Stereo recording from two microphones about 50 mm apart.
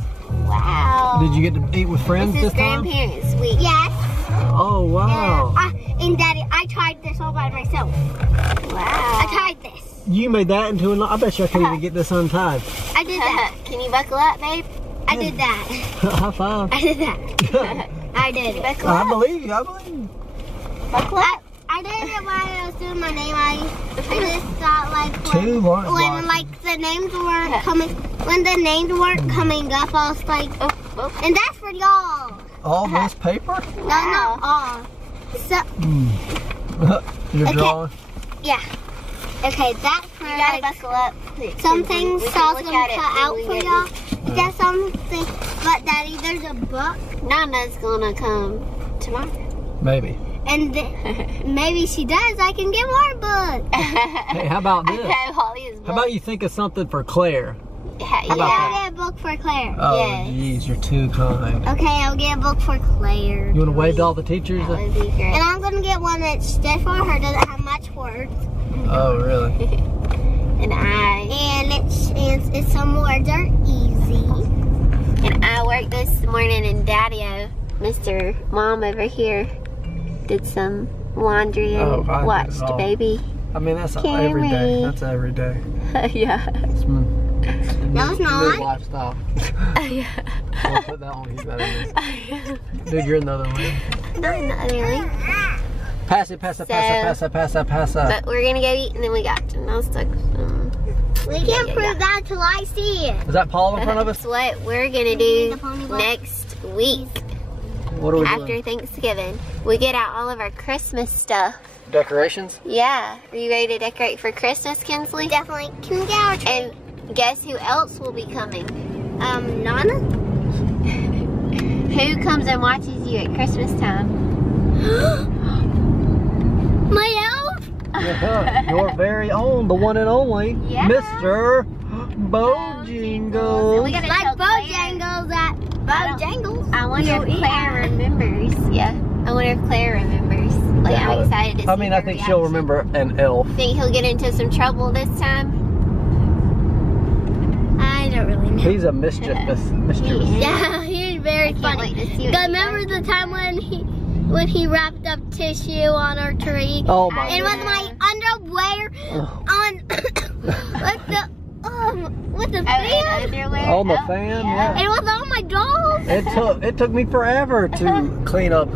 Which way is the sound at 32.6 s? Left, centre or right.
Centre.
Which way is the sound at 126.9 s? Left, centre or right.
Centre.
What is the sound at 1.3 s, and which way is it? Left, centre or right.
Speech, centre.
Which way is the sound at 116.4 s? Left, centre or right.
Left.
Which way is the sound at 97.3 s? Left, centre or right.
Centre.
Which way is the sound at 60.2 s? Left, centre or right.
Centre.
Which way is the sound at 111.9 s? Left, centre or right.
Centre.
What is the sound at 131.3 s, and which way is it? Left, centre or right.
Speech, right.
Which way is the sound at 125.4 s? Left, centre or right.
Centre.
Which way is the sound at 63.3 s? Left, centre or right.
Centre.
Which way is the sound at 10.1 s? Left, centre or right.
Centre.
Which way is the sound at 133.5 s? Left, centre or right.
Centre.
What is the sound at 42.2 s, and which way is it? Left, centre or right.
A child's voice, centre.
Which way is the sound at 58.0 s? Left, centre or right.
Centre.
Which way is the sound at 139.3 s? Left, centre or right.
Centre.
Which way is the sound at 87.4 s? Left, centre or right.
Centre.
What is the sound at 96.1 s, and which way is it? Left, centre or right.
Speech, right.